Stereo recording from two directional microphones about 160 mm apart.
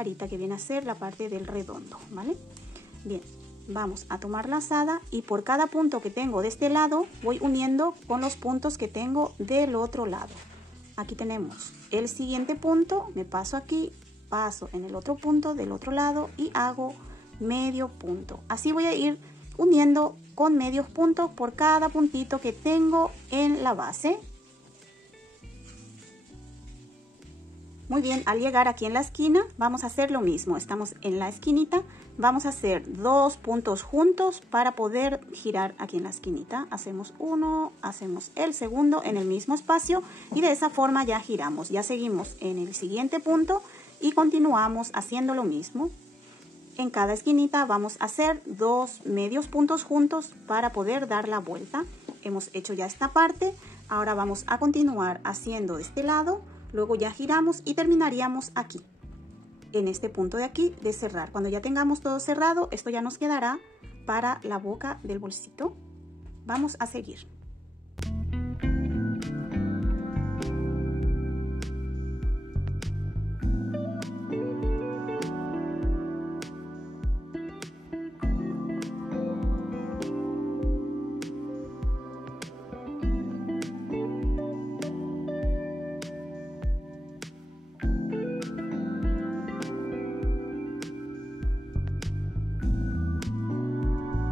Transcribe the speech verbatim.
carita que viene a ser la parte del redondo, ¿vale? Bien, vamos a tomar lazada y por cada punto que tengo de este lado voy uniendo con los puntos que tengo del otro lado. Aquí tenemos el siguiente punto, me paso aquí, paso en el otro punto del otro lado y hago medio punto. Así voy a ir uniendo con medios puntos por cada puntito que tengo en la base. Muy bien, al llegar aquí en la esquina vamos a hacer lo mismo. Estamos en la esquinita, vamos a hacer dos puntos juntos para poder girar aquí en la esquinita. Hacemos uno, hacemos el segundo en el mismo espacio y de esa forma ya giramos. Ya seguimos en el siguiente punto y continuamos haciendo lo mismo. En cada esquinita vamos a hacer dos medios puntos juntos para poder dar la vuelta. Hemos hecho ya esta parte, ahora vamos a continuar haciendo de este lado. Luego ya giramos y terminaríamos aquí, en este punto de aquí de cerrar. Cuando ya tengamos todo cerrado, esto ya nos quedará para la boca del bolsito. Vamos a seguir.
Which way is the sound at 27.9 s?
20° right (ahead or behind).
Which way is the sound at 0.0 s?
15° right (ahead or behind).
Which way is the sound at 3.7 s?
20° right (ahead or behind).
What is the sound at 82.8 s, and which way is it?
Music, 5° right (ahead or behind).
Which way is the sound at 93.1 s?
Centre (ahead or behind).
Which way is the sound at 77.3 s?
Centre (ahead or behind).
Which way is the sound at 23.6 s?
15° right (ahead or behind).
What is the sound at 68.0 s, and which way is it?
Music, centre (ahead or behind).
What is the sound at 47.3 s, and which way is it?
Speech, 15° right (ahead or behind).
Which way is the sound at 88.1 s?
Centre (ahead or behind).